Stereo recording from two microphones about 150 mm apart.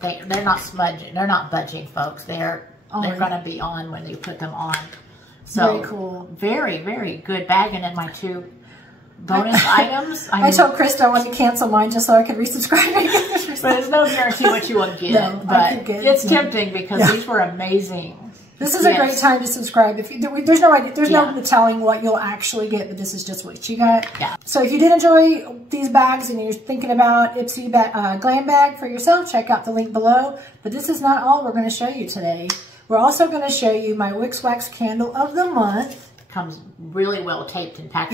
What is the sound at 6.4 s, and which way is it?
A woman's voice, 15° left (ahead or behind).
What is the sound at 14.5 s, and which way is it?
A woman's voice, 15° left (ahead or behind).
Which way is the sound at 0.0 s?
15° left (ahead or behind).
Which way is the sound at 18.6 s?
20° right (ahead or behind).